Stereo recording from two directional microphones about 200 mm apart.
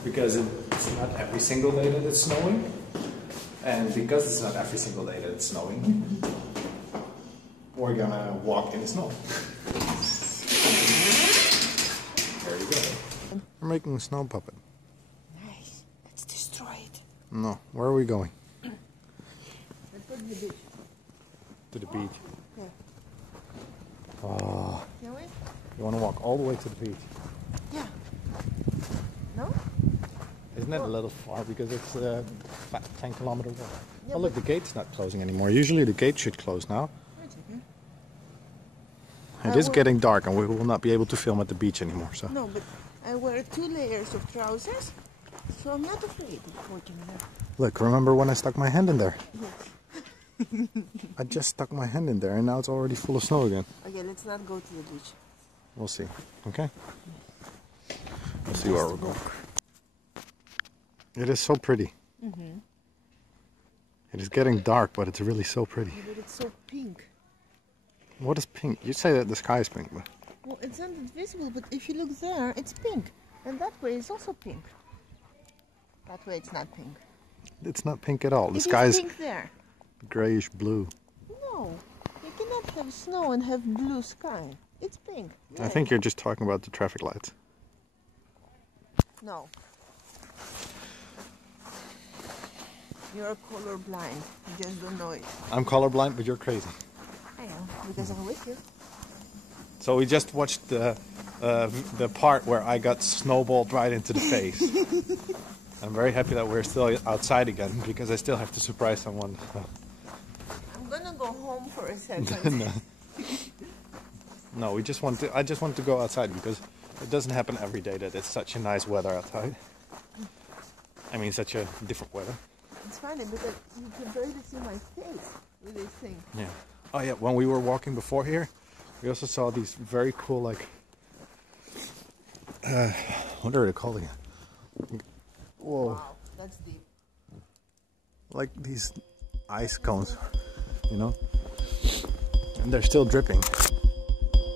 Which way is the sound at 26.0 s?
15° left (ahead or behind).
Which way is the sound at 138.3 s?
15° right (ahead or behind).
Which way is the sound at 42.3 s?
50° left (ahead or behind).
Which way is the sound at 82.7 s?
30° left (ahead or behind).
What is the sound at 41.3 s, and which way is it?
Speech, 5° right (ahead or behind).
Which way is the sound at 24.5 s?
15° left (ahead or behind).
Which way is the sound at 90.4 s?
5° left (ahead or behind).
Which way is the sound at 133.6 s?
20° right (ahead or behind).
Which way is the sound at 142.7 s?
20° right (ahead or behind).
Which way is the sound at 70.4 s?
60° right (ahead or behind).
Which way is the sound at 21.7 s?
10° right (ahead or behind).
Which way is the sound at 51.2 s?
15° right (ahead or behind).